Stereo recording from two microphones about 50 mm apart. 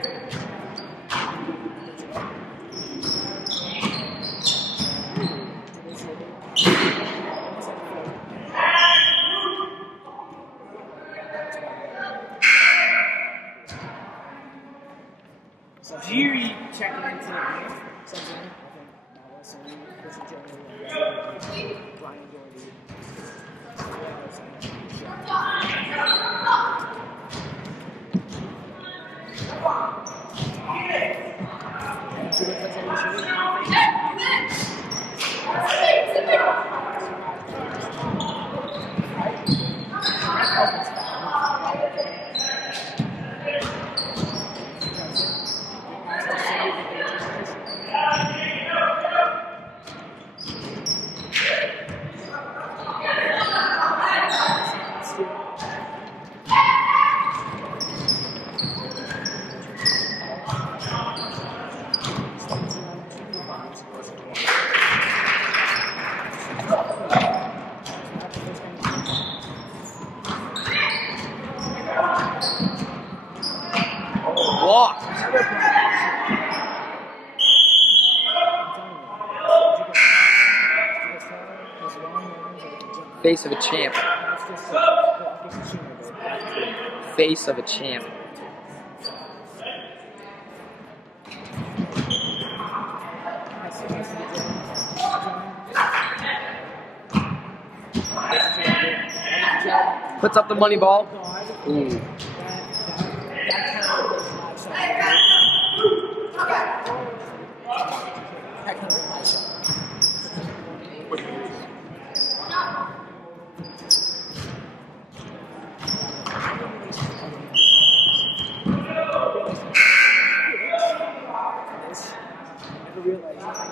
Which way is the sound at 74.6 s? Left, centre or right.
Left.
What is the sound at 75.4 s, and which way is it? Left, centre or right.
Chicken, centre.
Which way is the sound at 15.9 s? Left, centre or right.
Left.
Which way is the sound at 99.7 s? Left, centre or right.
Centre.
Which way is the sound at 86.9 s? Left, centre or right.
Left.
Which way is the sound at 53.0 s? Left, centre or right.
Centre.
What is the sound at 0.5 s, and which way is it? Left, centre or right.
Music, centre.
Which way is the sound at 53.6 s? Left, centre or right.
Centre.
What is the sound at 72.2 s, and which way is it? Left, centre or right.
Basketball bounce, centre.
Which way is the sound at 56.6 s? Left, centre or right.
Centre.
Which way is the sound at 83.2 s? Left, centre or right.
Left.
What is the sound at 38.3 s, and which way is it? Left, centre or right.
Basketball bounce, centre.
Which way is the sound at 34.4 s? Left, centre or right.
Right.